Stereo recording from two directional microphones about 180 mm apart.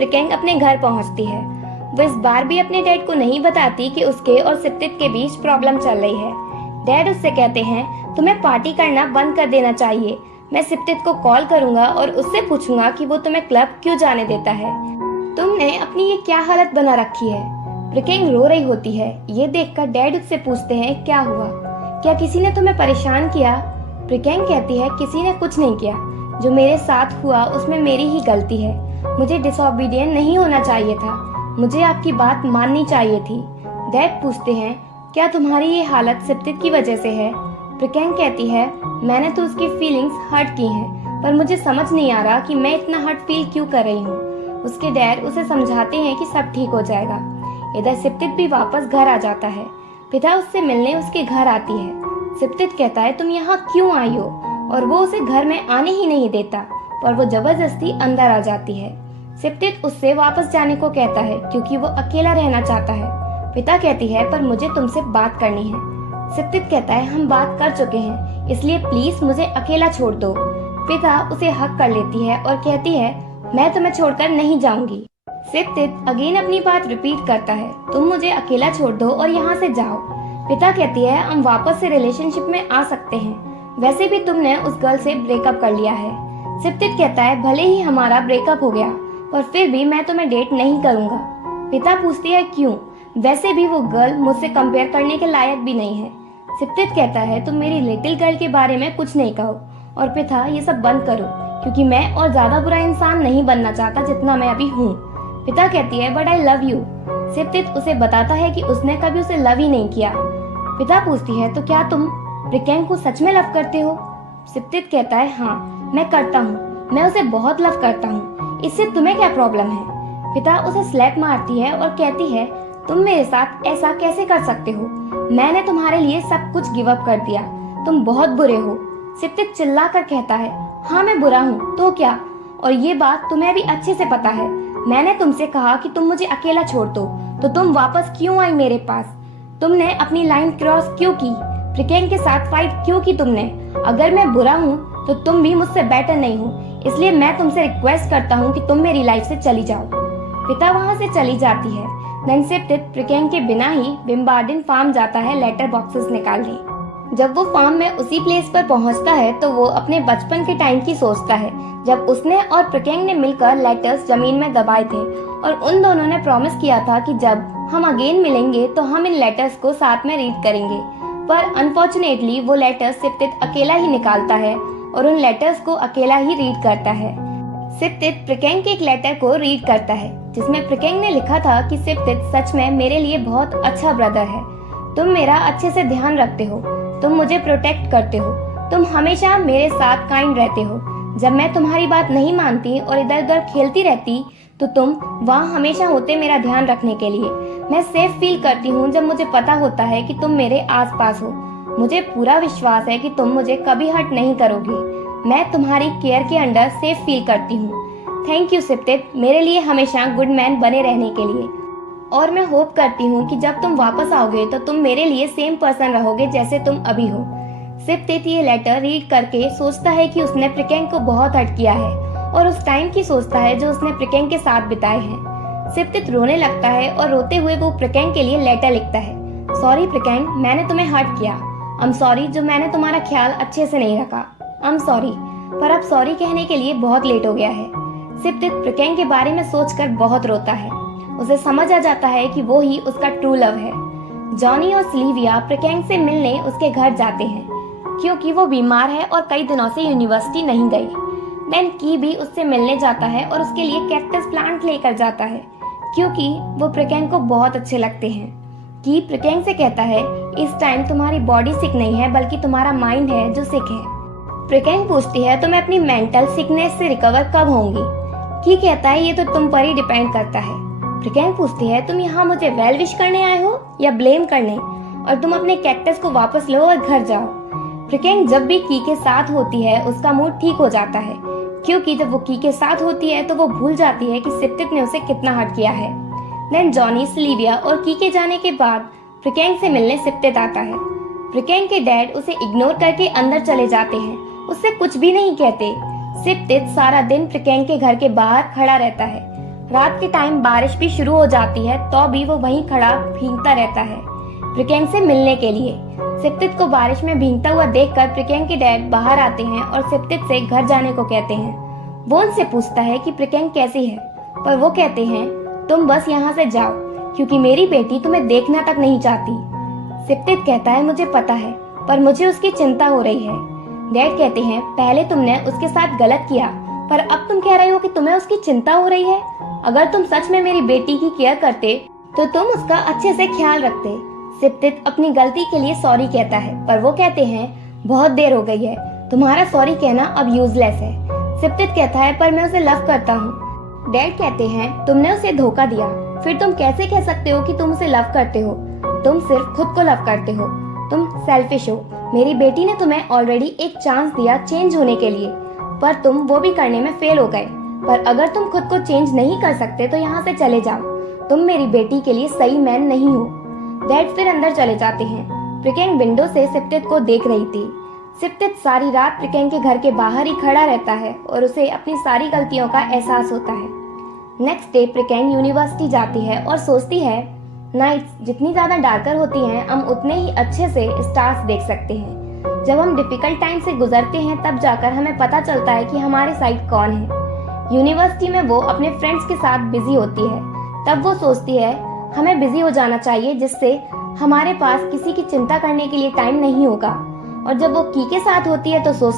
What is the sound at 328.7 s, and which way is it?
Music, 35° right (ahead or behind).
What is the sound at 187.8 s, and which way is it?
A woman's voice, 30° right (ahead or behind).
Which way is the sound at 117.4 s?
35° right (ahead or behind).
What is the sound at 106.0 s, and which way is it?
A woman's voice, 35° right (ahead or behind).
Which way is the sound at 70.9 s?
35° right (ahead or behind).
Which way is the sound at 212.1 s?
35° right (ahead or behind).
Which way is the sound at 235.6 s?
35° right (ahead or behind).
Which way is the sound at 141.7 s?
30° right (ahead or behind).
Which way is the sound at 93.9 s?
35° right (ahead or behind).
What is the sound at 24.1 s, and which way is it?
Speech, 35° right (ahead or behind).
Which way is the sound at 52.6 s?
35° right (ahead or behind).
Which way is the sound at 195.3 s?
35° right (ahead or behind).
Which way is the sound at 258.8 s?
35° right (ahead or behind).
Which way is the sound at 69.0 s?
35° right (ahead or behind).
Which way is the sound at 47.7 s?
30° right (ahead or behind).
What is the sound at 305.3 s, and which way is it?
A woman's voice, 30° right (ahead or behind).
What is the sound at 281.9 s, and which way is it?
A woman's voice, 35° right (ahead or behind).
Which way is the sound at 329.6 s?
35° right (ahead or behind).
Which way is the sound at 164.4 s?
25° right (ahead or behind).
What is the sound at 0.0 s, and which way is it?
Speech, 35° right (ahead or behind).